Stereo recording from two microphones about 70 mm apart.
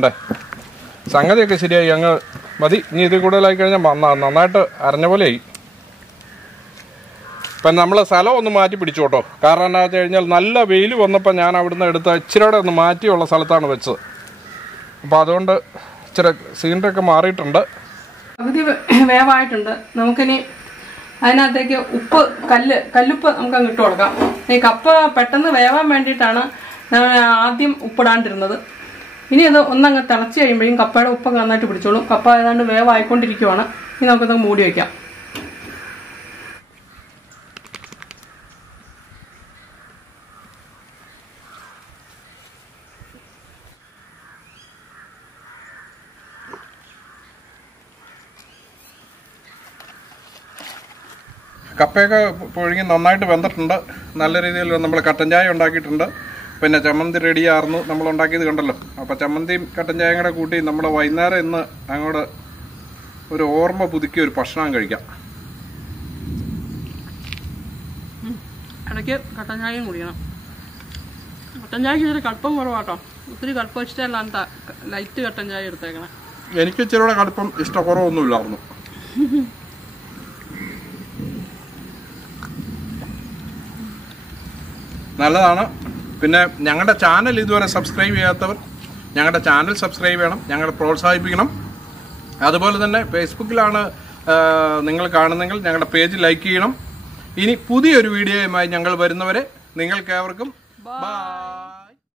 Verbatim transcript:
സംഗതിയൊക്കെ ശരിയായി അങ്ങ് മതി. ഇനി ഇത് കൂടുതലായി കഴിഞ്ഞാൽ നന്നായിട്ട് അരഞ്ഞ പോലെയായി. ഇപ്പം നമ്മൾ സ്ഥലം ഒന്ന് മാറ്റി പിടിച്ചു കേട്ടോ. കാരണം എന്താ വെച്ച് കഴിഞ്ഞാൽ നല്ല വെയിൽ വന്നപ്പോൾ ഞാൻ അവിടുന്ന് എടുത്ത് ഇച്ചിരിയുടെ ഒന്ന് മാറ്റിയുള്ള സ്ഥലത്താണ് വെച്ചത്. അപ്പോൾ അതുകൊണ്ട് ഇച്ചിരി സീനറിയൊക്കെ മാറിയിട്ടുണ്ട്. പകുതി വേവായിട്ടുണ്ട്. നമുക്കിനി അതിനകത്തേക്ക് ഉപ്പ് കല്ല് കല്ലുപ്പ് നമുക്കങ്ങ് ഇട്ട് കൊടുക്കാം. ഈ കപ്പ പെട്ടെന്ന് വേവാൻ വേണ്ടിയിട്ടാണ് ഞാൻ ആദ്യം ഉപ്പിടാണ്ടിരുന്നത്. ഇനി അത് ഒന്നങ്ങ് തിളച്ച് കഴിയുമ്പോഴും കപ്പയുടെ ഉപ്പ് നന്നായിട്ട് പിടിച്ചോളും. കപ്പ ഏതാണ്ട് വേവായിക്കൊണ്ടിരിക്കുവാണ്. ഇനി നമുക്കത് മൂടി വയ്ക്കാം. കപ്പയൊക്കെ പുഴുങ്ങി നന്നായിട്ട് വെന്തിട്ടുണ്ട്. നല്ല രീതിയിൽ നമ്മൾ കട്ടൻ ചായ ഉണ്ടാക്കിയിട്ടുണ്ട്. പിന്നെ ചമ്മന്തി റെഡിയായിരുന്നു നമ്മൾ ഉണ്ടാക്കിയത് കണ്ടല്ലോ. അപ്പോൾ ചമ്മന്തിയും കട്ടൻ ചായയും കൂടെ കൂട്ടി നമ്മൾ വൈകുന്നേരം ഇന്ന് അങ്ങോട്ട് ഒരു ഓർമ്മ പുതുക്കി ഒരു ഭക്ഷണം കഴിക്കാം. ഇടയ്ക്ക് കട്ടൻ ചായയും കുടിക്കണം. കട്ടൻ ചായക്ക് ഇച്ചിരി കടുപ്പം കുറവാട്ടോ. ഒത്തിരി കടുപ്പം ഇഷ്ടമല്ലാത്ത ലൈറ്റ് കട്ടൻ ചായ എടുത്തേക്കണം. എനിക്ക് ഇച്ചിരിയുടെ കടുപ്പം ഇഷ്ടക്കുറവൊന്നുമില്ലായിരുന്നു. നല്ലതാണ്. പിന്നെ ഞങ്ങളുടെ ചാനൽ ഇതുവരെ സബ്സ്ക്രൈബ് ചെയ്യാത്തവർ ഞങ്ങളുടെ ചാനൽ സബ്സ്ക്രൈബ് ചെയ്യണം, ഞങ്ങളെ പ്രോത്സാഹിപ്പിക്കണം. അതുപോലെ തന്നെ ഫേസ്ബുക്കിലാണ് നിങ്ങൾ കാണുന്നെങ്കിൽ ഞങ്ങളുടെ പേജ് ലൈക്ക് ചെയ്യണം. ഇനി പുതിയൊരു വീഡിയോയുമായി ഞങ്ങൾ വരുന്നവരെ നിങ്ങൾക്കേവർക്കും ബൈ.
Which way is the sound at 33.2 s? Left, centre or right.
Left.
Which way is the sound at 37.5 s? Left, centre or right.
Centre.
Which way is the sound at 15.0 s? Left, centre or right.
Centre.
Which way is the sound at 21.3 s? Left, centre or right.
Centre.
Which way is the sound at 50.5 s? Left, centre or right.
Left.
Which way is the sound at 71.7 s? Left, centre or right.
Centre.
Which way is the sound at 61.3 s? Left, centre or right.
Centre.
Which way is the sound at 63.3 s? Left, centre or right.
Centre.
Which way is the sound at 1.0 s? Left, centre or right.
Centre.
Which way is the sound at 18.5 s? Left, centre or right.
Left.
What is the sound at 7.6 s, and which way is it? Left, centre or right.
A man's voice, centre.